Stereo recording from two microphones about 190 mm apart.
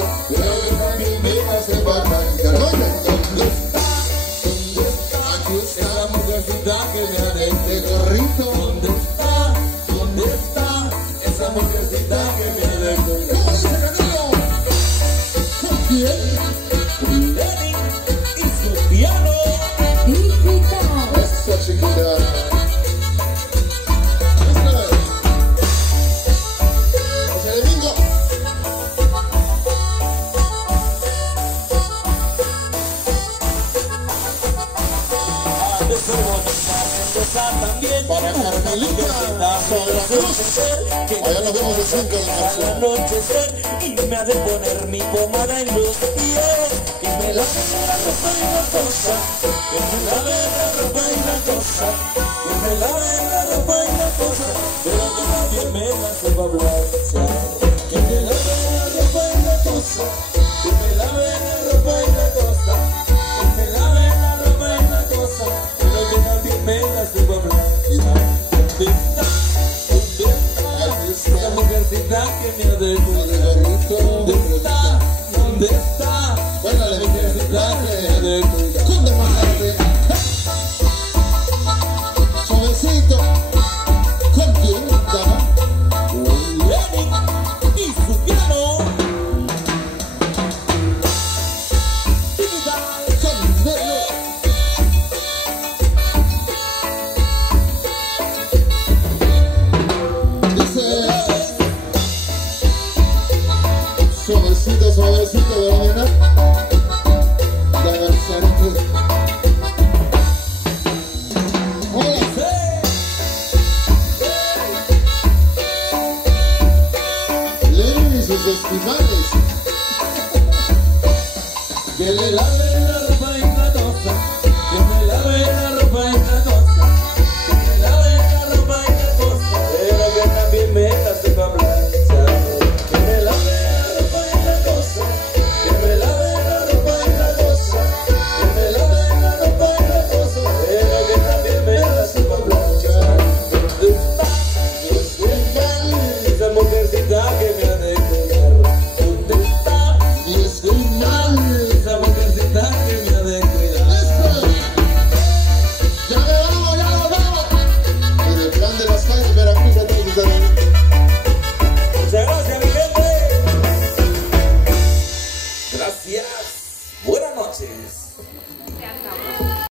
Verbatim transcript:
Para Carmelita Santa Cruz, allá nos vemos de cinco de marzo. Al anochecer y me ha de poner mi pomada en los pies y me la hace la ropa y una cosa, que me lave la ropa y una cosa, que me lave la ropa y una cosa, pero que nadie me la sepa planchar. Que me lave la ropa y una cosa, que me lave la ropa y una cosa, que me lave la ropa y una cosa, pero que nadie me la sepa planchar. ¿Dónde está? ¿Dónde está? Esa mujercita que me ha de cuidar. ¿Dónde está? ¿Dónde está? Bueno, la mujercita que me ha de cuidar. ¿Dónde bajarte? Suavecito. ¿Con quién, dama? Con Lenny y su piano. Digital. Con Nelo. Suavecito, suavecito de la mañana. La garzante. Hola, Lenny y sus esquimales. Que le lave la ropa y una cosa, que me lave la ropa y una cosa, que me lave la ropa y una cosa, pero que también me la sepa planchar. Que me lave Buenas noches.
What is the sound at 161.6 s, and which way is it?
Music, 15° left (ahead or behind).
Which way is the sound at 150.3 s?
30° left (ahead or behind).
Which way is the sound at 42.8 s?
25° right (ahead or behind).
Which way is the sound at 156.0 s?
30° left (ahead or behind).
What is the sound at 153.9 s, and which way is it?
Music, 35° left (ahead or behind).